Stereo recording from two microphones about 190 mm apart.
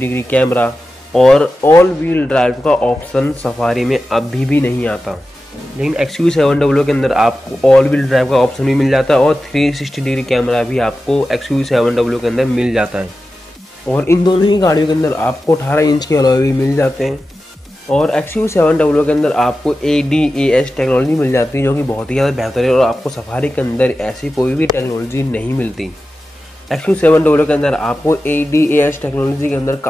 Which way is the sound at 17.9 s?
5° left (ahead or behind).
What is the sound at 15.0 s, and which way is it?
Speech, 15° left (ahead or behind).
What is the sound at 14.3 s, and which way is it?
Speech, 25° left (ahead or behind).